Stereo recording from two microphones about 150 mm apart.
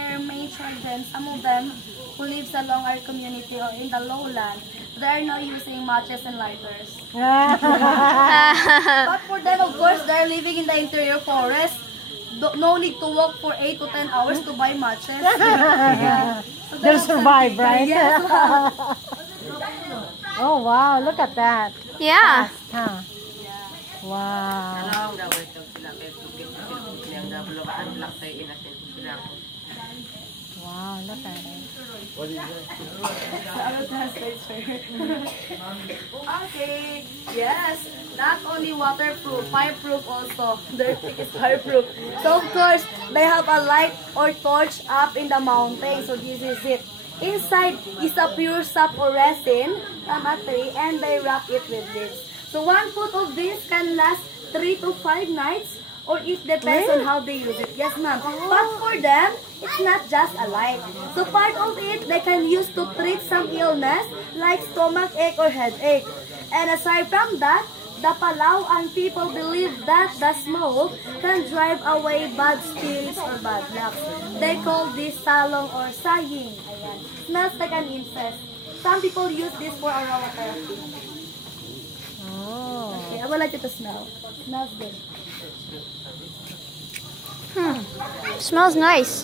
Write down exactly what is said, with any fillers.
There are many children, some of them who lives along our community or in the lowland. They are now using matches and lighters. But for them, of course, they are living in the interior forest. No need to walk for eight to ten hours to buy matches. Yeah. So they'll survive, right? Yes. Oh wow, look at that. Yeah. Huh. Wow. Wow, look at it. What is that? Okay. Yes. Not only waterproof, fireproof also. Their stick is fireproof. So of course, they have a light or torch up in the mountain. So this is it. Inside is a pure sap or resin from a tree, and they wrap it with this. So one foot of this can last three to five nights, or it depends on how they use it. Yes, ma'am. Oh. But for them, it's not just a light. So part of it, they can use to treat some illness like stomach ache or headache. And aside from that, the Palauan people believe that the smoke can drive away bad spirits or bad luck. They call this salong or saying. Ayan. Smells like an incense. Some people use this for aromatherapy. Oh. Okay, I would like you to smell. Smells good. Hmm. Smells nice.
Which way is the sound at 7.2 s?
35° left (ahead or behind).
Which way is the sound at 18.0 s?
30° left (ahead or behind).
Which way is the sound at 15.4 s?
30° left (ahead or behind).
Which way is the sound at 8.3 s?
Centre (ahead or behind).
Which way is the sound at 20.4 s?
25° left (ahead or behind).